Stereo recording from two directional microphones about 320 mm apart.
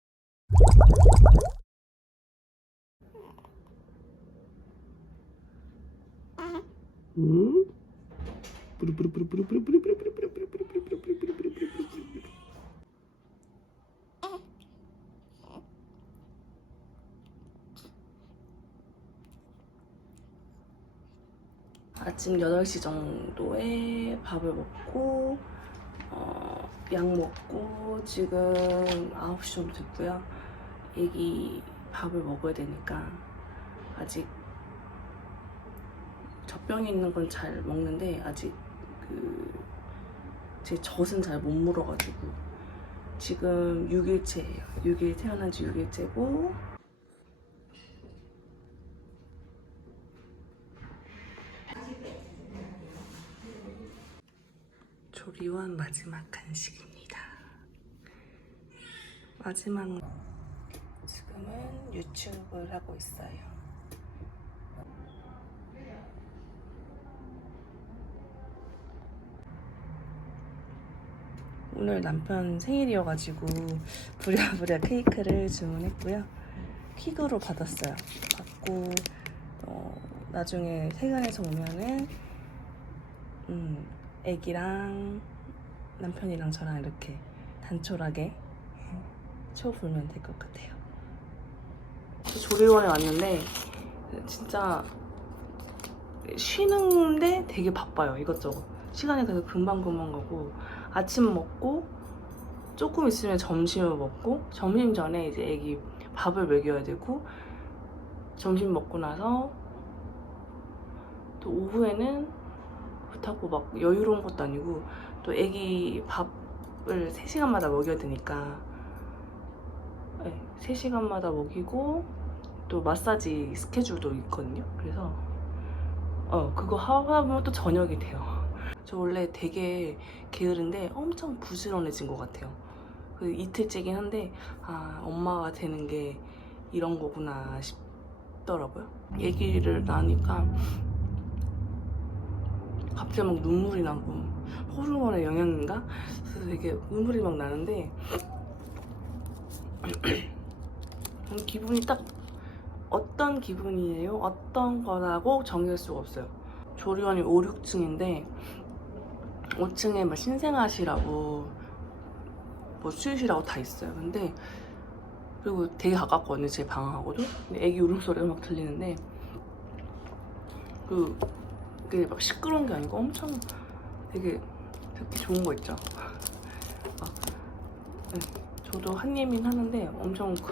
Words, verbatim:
아침 여덟 시 정도에 밥을 먹고 어, 약 먹고 지금 아홉 시 정도 됐고요. 애기 밥을 먹어야 되니까 아직 젖병이 있는 건 잘 먹는데 아직 그 제 젖은 잘 못 물어가지고 지금 육 일째예요. 육 일 태어난 지 육 일째고 조리원 마지막 간식입니다. 마지막 지금은 유튜브를 하고 있어요. 오늘 남편 생일이어가지고 부랴부랴 케이크를 주문했고요. 퀵으로 받았어요. 받고 어, 나중에 퇴근해서 오면은 음, 애기랑 남편이랑 저랑 이렇게 단촐하게 초 불면 될 것 같아요. 조리원에 왔는데 진짜 쉬는데 되게 바빠요. 이것저것 시간이 계속 금방금방 가고 아침 먹고 조금 있으면 점심을 먹고 점심 전에 이제 애기 밥을 먹여야 되고 점심 먹고 나서 또 오후에는 그렇다고 막 여유로운 것도 아니고 또 애기 밥을 세 시간마다 먹여야 되니까 네, 세 시간마다 먹이고 또 마사지 스케줄도 있거든요. 그래서 어 그거 하다 보면 또 저녁이 돼요. 저 원래 되게 게으른데 엄청 부지런해진 것 같아요. 그 이틀째긴 한데 아 엄마가 되는 게 이런 거구나 싶더라고요. 얘기를 나니까 갑자기 막 눈물이 나고 호르몬의 영향인가? 그래서 되게 눈물이 막 나는데 기분이 딱 어떤 기분이에요? 어떤 거라고 정할 수가 없어요. 조리원이 오, 육 층인데 오 층에 막 신생아실하고 뭐 수유실하고 다 있어요. 근데 그리고 되게 가깝거든요, 제 방하고도. 근데 애기 울음소리가 막 들리는데 그 그게 막 시끄러운 게 아니고 엄청 되게 듣기 좋은 거 있죠. 막, 네, 저도 한예민 하는데 엄청 그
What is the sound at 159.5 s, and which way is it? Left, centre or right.
A woman's voice, centre.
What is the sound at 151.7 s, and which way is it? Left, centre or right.
Speech, centre.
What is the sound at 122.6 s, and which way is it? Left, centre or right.
Speech, centre.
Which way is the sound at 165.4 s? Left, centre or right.
Centre.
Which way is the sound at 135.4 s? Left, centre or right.
Centre.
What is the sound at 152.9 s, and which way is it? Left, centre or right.
Speech, centre.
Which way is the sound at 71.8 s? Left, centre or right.
Centre.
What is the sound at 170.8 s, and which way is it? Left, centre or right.
A woman's voice, centre.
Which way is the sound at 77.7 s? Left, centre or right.
Left.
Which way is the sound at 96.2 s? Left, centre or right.
Centre.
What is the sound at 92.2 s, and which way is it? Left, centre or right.
Speech, centre.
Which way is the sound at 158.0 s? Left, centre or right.
Centre.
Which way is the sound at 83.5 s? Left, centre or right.
Centre.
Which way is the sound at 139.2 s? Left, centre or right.
Centre.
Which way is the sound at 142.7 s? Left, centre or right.
Centre.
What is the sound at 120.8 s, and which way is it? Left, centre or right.
Speech, centre.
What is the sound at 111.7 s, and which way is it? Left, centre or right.
Speech, centre.